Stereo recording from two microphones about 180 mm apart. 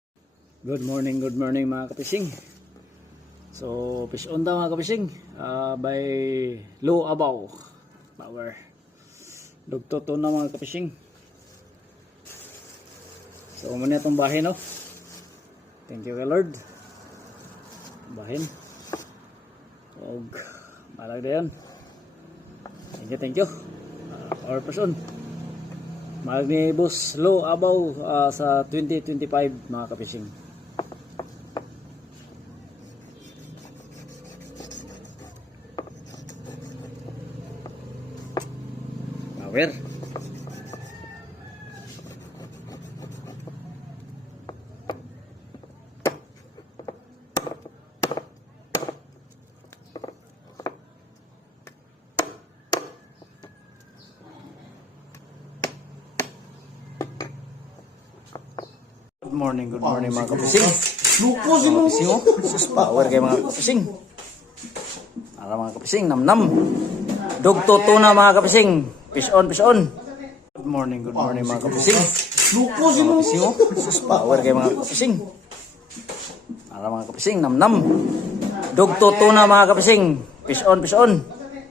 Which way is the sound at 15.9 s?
15° right (ahead or behind).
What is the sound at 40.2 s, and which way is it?
Music, 20° left (ahead or behind).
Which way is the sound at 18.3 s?
20° left (ahead or behind).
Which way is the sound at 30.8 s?
20° left (ahead or behind).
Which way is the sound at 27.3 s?
15° left (ahead or behind).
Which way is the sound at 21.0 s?
20° left (ahead or behind).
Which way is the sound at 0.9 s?
15° right (ahead or behind).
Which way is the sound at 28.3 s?
15° right (ahead or behind).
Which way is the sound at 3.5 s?
20° right (ahead or behind).